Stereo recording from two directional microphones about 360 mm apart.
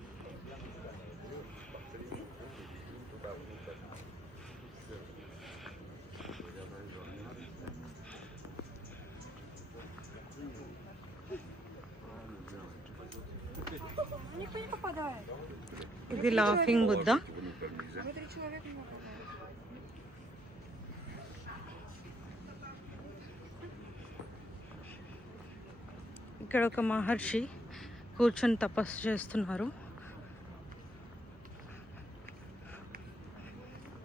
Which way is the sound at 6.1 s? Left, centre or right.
Centre.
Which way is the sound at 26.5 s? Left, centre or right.
Centre.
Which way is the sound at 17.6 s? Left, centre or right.
Right.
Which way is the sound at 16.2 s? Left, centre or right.
Centre.